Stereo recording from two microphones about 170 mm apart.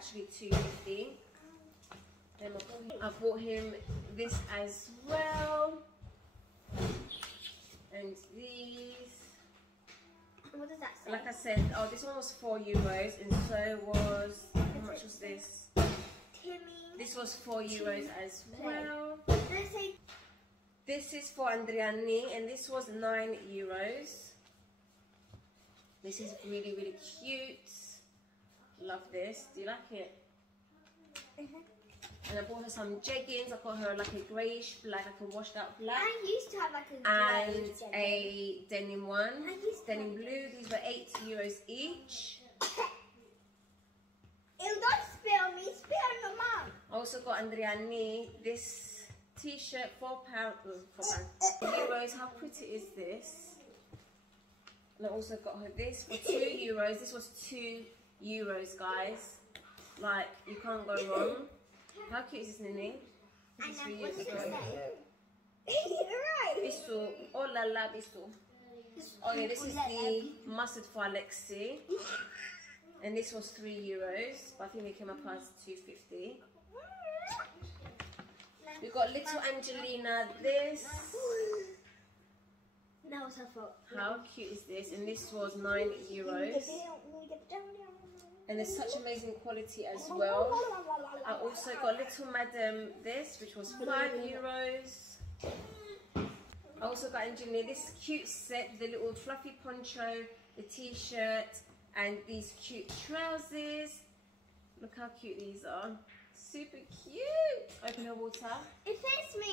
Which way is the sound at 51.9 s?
10° right (ahead or behind).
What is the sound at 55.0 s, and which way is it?
A woman's voice, 20° right (ahead or behind).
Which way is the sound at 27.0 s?
5° right (ahead or behind).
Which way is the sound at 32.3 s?
10° right (ahead or behind).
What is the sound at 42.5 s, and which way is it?
Cough, 15° left (ahead or behind).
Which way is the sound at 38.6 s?
Centre (ahead or behind).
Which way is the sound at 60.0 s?
15° right (ahead or behind).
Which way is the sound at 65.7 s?
15° left (ahead or behind).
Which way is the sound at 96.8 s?
10° right (ahead or behind).